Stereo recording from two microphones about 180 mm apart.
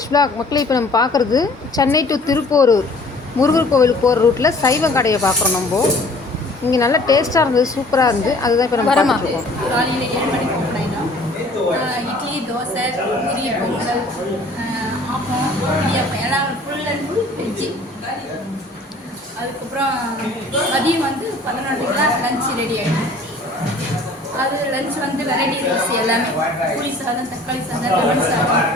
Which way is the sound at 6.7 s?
20° left (ahead or behind).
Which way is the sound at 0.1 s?
20° left (ahead or behind).